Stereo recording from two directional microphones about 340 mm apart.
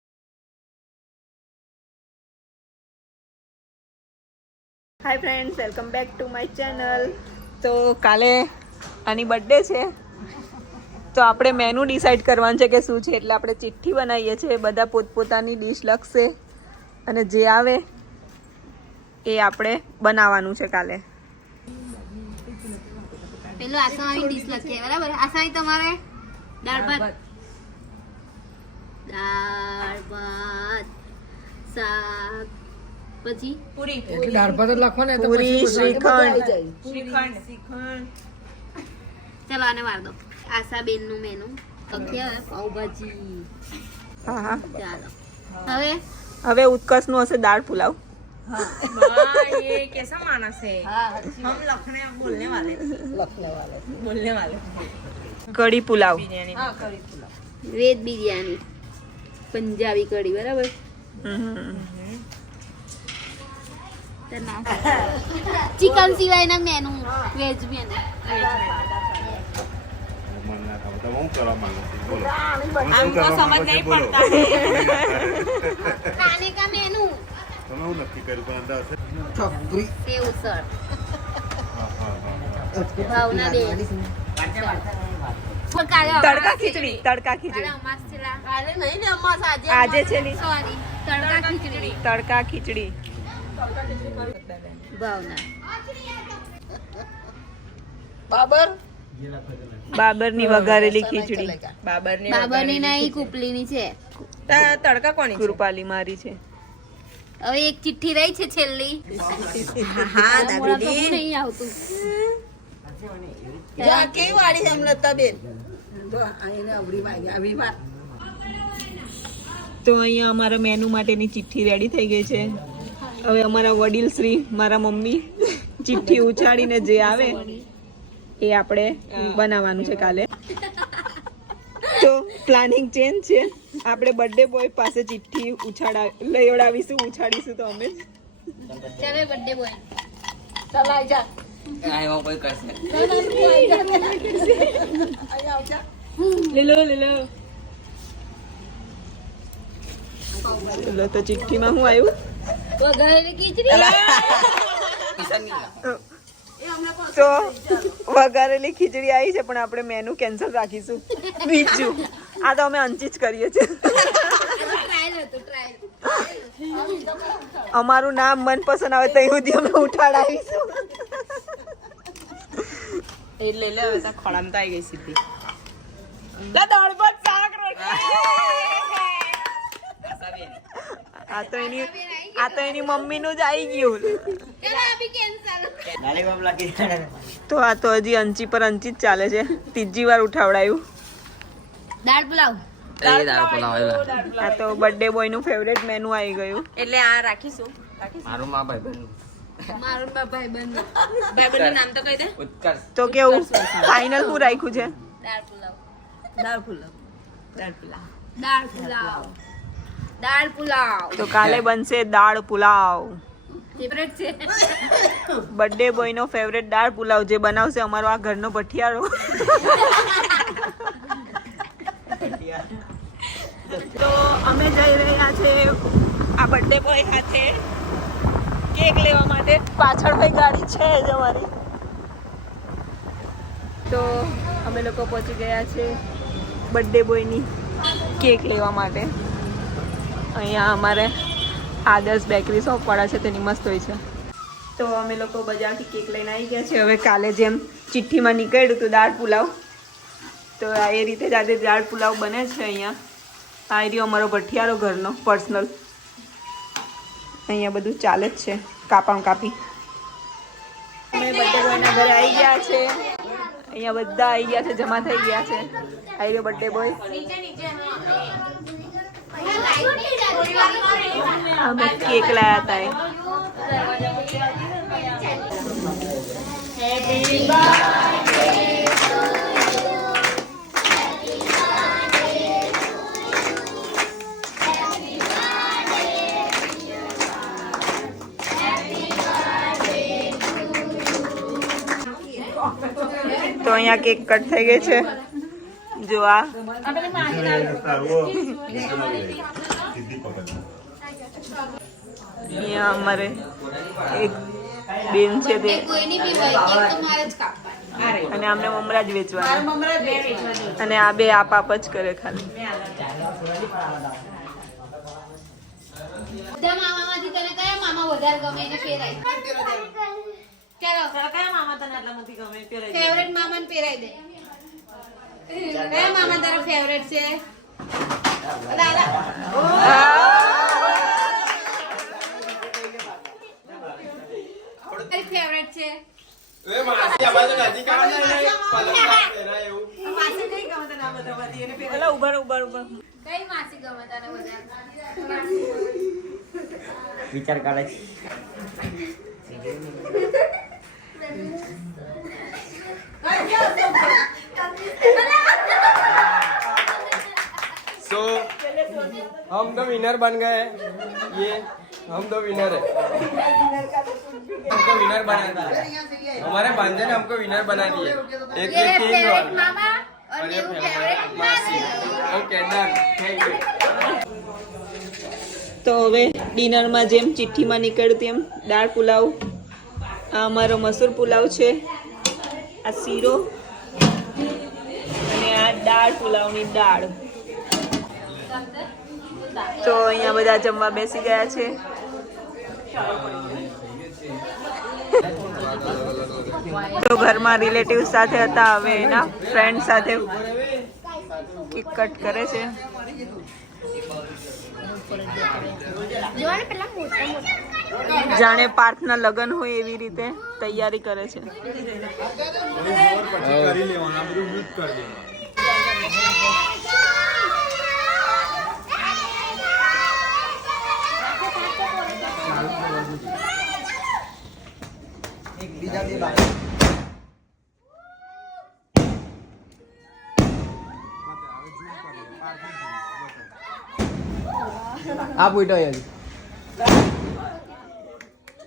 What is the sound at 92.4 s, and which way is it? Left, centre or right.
A woman's voice, centre.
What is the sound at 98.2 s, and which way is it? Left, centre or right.
A woman's voice, left.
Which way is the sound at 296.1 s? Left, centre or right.
Centre.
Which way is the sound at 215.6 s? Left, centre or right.
Centre.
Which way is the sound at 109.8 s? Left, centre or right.
Right.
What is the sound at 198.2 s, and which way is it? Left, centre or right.
Speech, centre.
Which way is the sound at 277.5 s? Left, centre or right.
Centre.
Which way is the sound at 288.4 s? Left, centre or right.
Centre.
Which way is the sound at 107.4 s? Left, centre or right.
Centre.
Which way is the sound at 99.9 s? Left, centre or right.
Centre.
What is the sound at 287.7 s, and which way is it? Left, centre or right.
Music, centre.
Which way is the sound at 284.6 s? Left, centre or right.
Centre.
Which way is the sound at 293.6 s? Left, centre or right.
Centre.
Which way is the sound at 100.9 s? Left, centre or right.
Centre.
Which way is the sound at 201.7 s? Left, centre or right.
Left.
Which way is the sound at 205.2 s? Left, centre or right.
Right.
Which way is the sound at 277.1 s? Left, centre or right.
Centre.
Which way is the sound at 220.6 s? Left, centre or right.
Centre.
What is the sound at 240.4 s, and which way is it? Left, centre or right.
A woman's voice, centre.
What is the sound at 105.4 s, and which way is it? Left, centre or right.
Speech, centre.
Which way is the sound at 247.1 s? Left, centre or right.
Centre.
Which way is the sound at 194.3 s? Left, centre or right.
Centre.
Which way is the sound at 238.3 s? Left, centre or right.
Centre.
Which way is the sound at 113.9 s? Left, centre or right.
Left.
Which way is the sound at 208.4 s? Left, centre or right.
Centre.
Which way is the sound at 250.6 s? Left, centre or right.
Centre.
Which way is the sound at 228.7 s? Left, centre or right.
Centre.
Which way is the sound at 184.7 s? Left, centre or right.
Right.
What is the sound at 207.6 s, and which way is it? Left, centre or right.
A woman's voice, left.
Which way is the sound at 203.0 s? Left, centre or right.
Centre.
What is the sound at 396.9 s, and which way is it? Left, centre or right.
Speech, centre.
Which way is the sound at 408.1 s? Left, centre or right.
Centre.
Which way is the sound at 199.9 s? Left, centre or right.
Centre.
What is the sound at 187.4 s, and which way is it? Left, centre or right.
Speech, centre.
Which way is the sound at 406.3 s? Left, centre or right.
Centre.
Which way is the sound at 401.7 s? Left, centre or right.
Centre.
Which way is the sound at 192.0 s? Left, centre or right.
Centre.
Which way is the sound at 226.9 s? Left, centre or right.
Centre.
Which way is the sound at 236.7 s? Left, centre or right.
Centre.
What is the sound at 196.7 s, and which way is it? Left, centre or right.
A woman's voice, right.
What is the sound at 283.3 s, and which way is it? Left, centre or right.
Music, centre.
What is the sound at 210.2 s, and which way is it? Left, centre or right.
Speech, centre.